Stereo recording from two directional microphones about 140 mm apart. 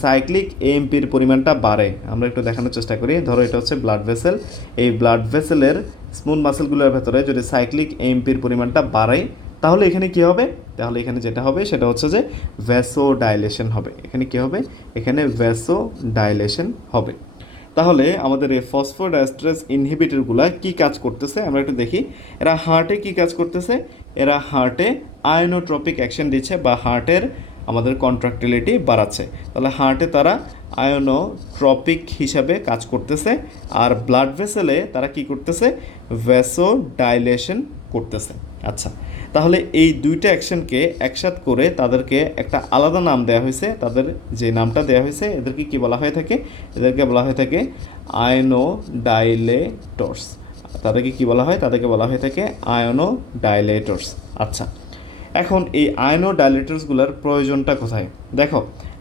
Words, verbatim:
Cyclic এএমপির পরিমাণটা বাড়ে। আমরা একটু দেখানোর চেষ্টা করি। ধরো এটা হচ্ছে ব্লাড ভেসেল, এই ব্লাড ভেসেলের স্মুথ মাসেলগুলোর ভেতরে যদি সাইক্লিক এএমপির পরিমাণটা বাড়াই তাহলে এখানে কী হবে, তাহলে এখানে যেটা হবে সেটা হচ্ছে যে ভ্যাসো ডাইলেশন হবে। এখানে কী হবে, এখানে ভ্যাসো ডাইলেশন হবে। তাহলে আমাদের এই ফসফোডাইএস্টারেজ ইনহিবিটরগুলো কী কাজ করতেছে আমরা একটু দেখি। এরা হার্টে কী কাজ করতেছে, এরা হার্টে আয়োনোট্রপিক অ্যাকশন দিচ্ছে বা হার্টের আমাদের কন্ট্রাক্টিলিটি বাড়াচ্ছে। তাহলে হার্টে তারা আয়োনোট্রপিক হিসাবে কাজ করতেছে, আর ব্লাড ভেসেলে তারা কি করতেছে, ভ্যাসো ডাইলেশন করতেছে। আচ্ছা, তাহলে এই দুইটা অ্যাকশনকে একসাথ করে তাদেরকে একটা আলাদা নাম দেওয়া হয়েছে। তাদের যে নামটা দেওয়া হয়েছে এদেরকে কি বলা হয়ে থাকে, এদেরকে বলা হয়ে থাকে আয়োনোডাইলেটর্স। তাদেরকে কি বলা হয়, তাদেরকে বলা হয়ে থাকে আয়োনোডাইলেটর্স। আচ্ছা, এখন এই আয়োনোডাইলেটর্সগুলোর প্রয়োজনটা কোথায় দেখো।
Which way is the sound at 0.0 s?
35° left (ahead or behind).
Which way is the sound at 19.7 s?
45° left (ahead or behind).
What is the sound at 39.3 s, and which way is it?
Speech, 45° left (ahead or behind).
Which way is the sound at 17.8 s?
45° left (ahead or behind).